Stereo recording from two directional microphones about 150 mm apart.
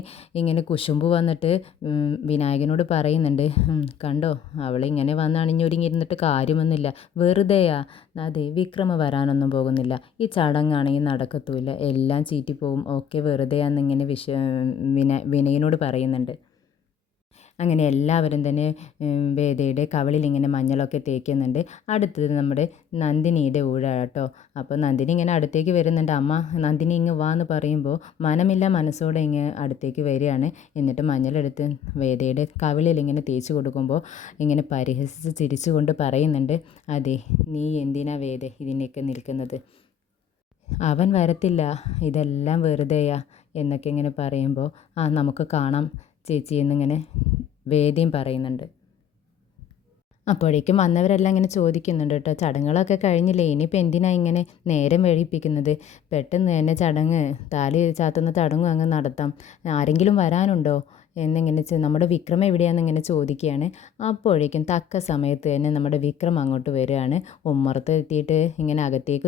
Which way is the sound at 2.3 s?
45° left (ahead or behind).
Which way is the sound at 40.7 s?
50° left (ahead or behind).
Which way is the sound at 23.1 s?
50° left (ahead or behind).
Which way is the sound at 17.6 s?
50° left (ahead or behind).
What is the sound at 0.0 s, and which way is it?
Speech, 40° left (ahead or behind).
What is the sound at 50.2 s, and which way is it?
Speech, 45° left (ahead or behind).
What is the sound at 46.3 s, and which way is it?
Speech, 45° left (ahead or behind).